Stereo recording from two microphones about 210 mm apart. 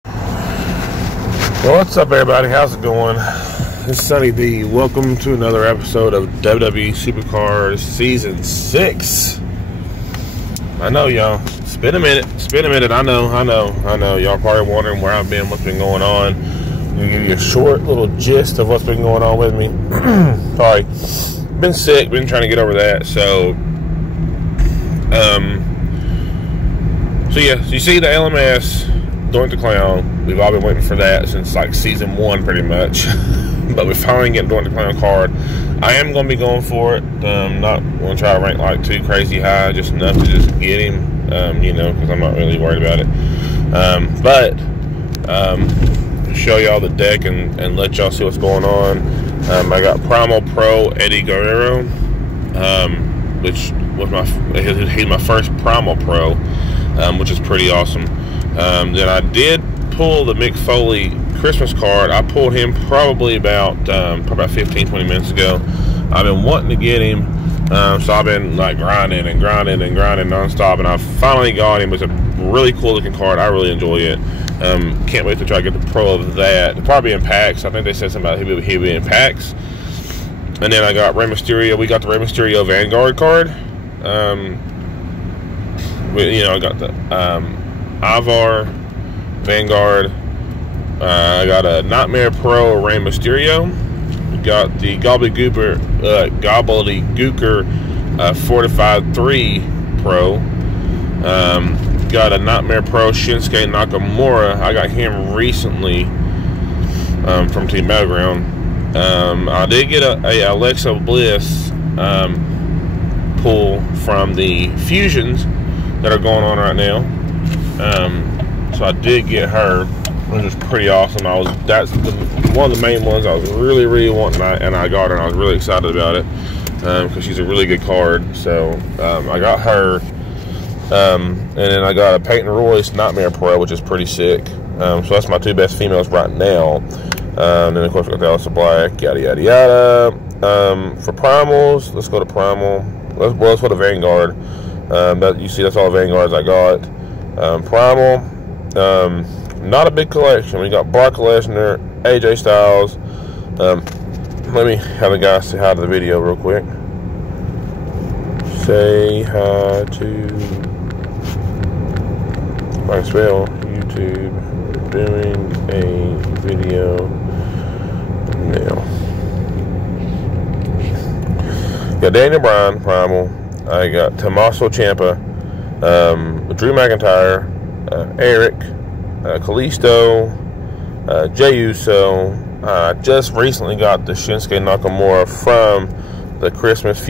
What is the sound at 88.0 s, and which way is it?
Speech, centre (ahead or behind).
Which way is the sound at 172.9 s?
5° left (ahead or behind).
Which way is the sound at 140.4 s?
10° left (ahead or behind).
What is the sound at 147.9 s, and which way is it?
Speech, 5° right (ahead or behind).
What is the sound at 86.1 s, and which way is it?
Speech, centre (ahead or behind).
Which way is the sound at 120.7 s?
5° right (ahead or behind).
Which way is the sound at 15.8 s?
10° right (ahead or behind).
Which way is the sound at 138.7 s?
5° left (ahead or behind).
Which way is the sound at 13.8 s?
15° left (ahead or behind).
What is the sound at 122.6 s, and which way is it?
Speech, 10° right (ahead or behind).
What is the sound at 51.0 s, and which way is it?
Speech, 5° right (ahead or behind).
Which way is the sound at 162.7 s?
Centre (ahead or behind).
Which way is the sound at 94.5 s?
5° left (ahead or behind).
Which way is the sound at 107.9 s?
5° right (ahead or behind).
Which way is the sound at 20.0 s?
25° right (ahead or behind).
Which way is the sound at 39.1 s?
5° right (ahead or behind).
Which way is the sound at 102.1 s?
5° left (ahead or behind).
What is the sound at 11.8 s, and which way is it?
Speech, centre (ahead or behind).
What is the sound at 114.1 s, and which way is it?
Speech, centre (ahead or behind).